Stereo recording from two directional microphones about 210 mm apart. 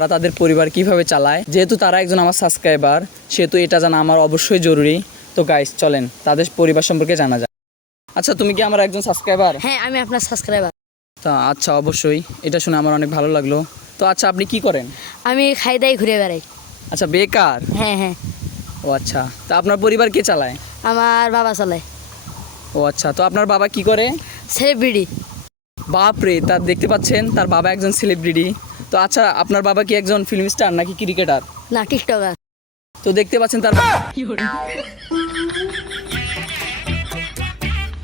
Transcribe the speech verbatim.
তাদের পরিবার কিভাবে চালায়। যেহেতু তারা একজন আমার সাবস্ক্রাইবার, সেহেতু এটা জানা আমার অবশ্যই জরুরি। তো গাইস চলেন তাদের পরিবার সম্পর্কে জানা যায়। আচ্ছা তুমি কি আমার একজন সাবস্ক্রাইবার? হ্যাঁ আমি আপনার সাবস্ক্রাইবার। তা আচ্ছা অবশ্যই, এটা শুনে আমার অনেক ভালো লাগলো। তো আচ্ছা আপনি কি করেন? আমি খাই দাই ঘুরে বেড়াই। আচ্ছা বেকার? হ্যাঁ হ্যাঁ। ও আচ্ছা, তা আপনার পরিবার কে চালায়? আমার বাবা চালায়। ও আচ্ছা, তো আপনার বাবা কি করে? সেলিব্রিটি। বাপরে, তা দেখতে পাচ্ছেন তার বাবা একজন সেলিব্রিটি। তো আচ্ছা আপনার বাবা কি একজন ফিল্ম স্টার নাকি ক্রিকেটার? না টিকটকার। তো দেখতে পাচ্ছেন তার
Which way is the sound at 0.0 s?
40° left (ahead or behind).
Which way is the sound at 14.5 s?
25° left (ahead or behind).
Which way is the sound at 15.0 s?
45° left (ahead or behind).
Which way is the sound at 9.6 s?
50° left (ahead or behind).